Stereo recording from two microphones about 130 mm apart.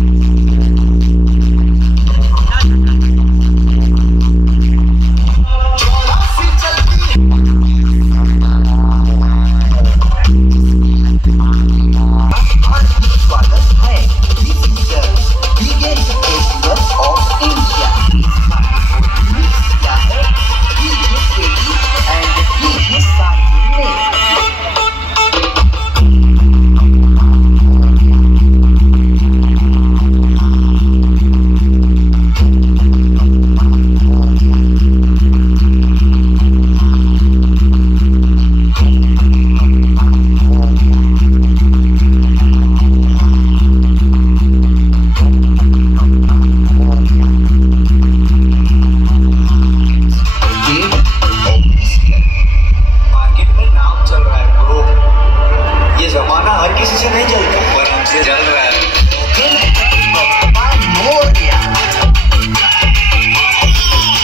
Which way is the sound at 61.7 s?
25° left (ahead or behind).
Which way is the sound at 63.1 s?
50° left (ahead or behind).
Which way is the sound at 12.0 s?
15° left (ahead or behind).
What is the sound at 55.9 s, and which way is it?
Music, 65° left (ahead or behind).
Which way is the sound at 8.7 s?
15° left (ahead or behind).